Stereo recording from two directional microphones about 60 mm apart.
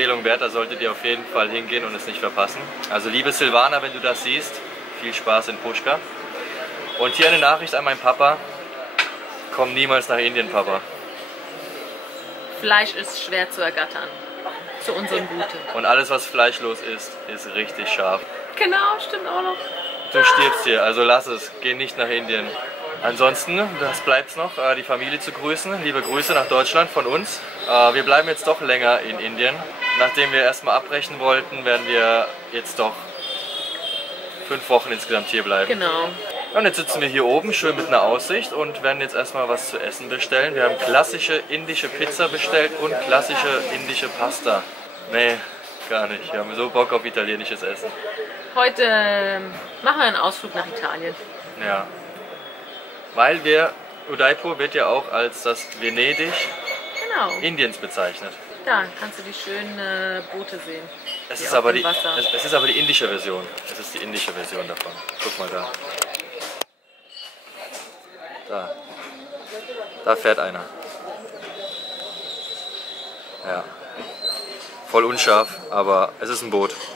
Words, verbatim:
Empfehlung wert, da solltet ihr auf jeden Fall hingehen und es nicht verpassen. Also liebe Silvana, wenn du das siehst, viel Spaß in Pushkar. Und hier eine Nachricht an meinen Papa. Komm niemals nach Indien, Papa. Fleisch ist schwer zu ergattern. Zu unserem Gute. Und alles, was fleischlos ist, ist richtig scharf. Genau, stimmt auch noch. Du stirbst hier, also lass es. Geh nicht nach Indien. Ansonsten, das bleibt noch, die Familie zu grüßen. Liebe Grüße nach Deutschland von uns. Wir bleiben jetzt doch länger in Indien. Nachdem wir erstmal abbrechen wollten, werden wir jetzt doch fünf Wochen insgesamt hier bleiben. Genau. Und jetzt sitzen wir hier oben, schön mit einer Aussicht und werden jetzt erstmal was zu essen bestellen. Wir haben klassische indische Pizza bestellt und klassische indische Pasta. Nee, gar nicht. Wir haben so Bock auf italienisches Essen. Heute äh, machen wir einen Ausflug nach Italien. Ja. Weil wir, Udaipur wird ja auch als das Venedig genau. Indiens bezeichnet. Da kannst du die schönen äh, Boote sehen. Es ist, aber die, es, es ist aber die indische Version. Es ist die indische Version davon. Guck mal da. Da. Da fährt einer. Ja. Voll unscharf, aber es ist ein Boot.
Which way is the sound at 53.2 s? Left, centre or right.
Centre.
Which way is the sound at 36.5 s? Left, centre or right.
Centre.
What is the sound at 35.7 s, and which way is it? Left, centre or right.
Speech, centre.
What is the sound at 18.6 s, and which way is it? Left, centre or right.
Speech, centre.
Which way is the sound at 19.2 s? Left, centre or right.
Centre.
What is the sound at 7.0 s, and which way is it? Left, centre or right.
Speech, centre.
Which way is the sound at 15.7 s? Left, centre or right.
Centre.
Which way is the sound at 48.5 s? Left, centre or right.
Centre.